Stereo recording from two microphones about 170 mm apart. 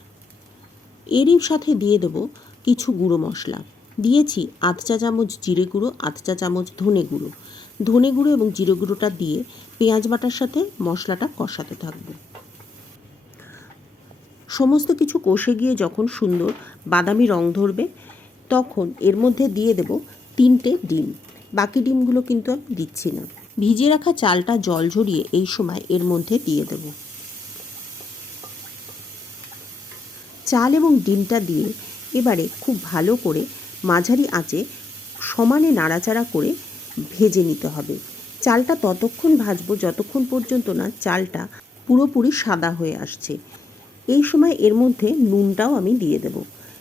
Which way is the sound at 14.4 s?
20° left (ahead or behind).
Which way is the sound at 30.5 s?
20° left (ahead or behind).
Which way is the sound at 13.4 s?
15° left (ahead or behind).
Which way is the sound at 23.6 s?
35° left (ahead or behind).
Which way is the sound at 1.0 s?
25° left (ahead or behind).